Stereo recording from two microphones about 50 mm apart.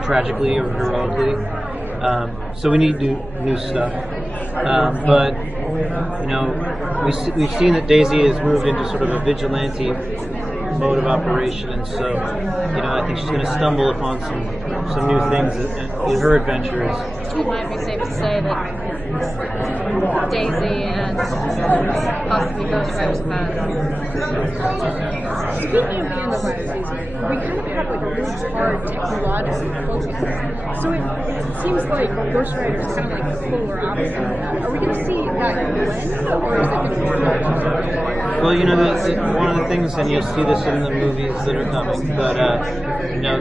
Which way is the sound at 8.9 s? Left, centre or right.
Right.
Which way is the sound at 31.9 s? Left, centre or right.
Right.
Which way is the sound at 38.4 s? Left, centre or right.
Centre.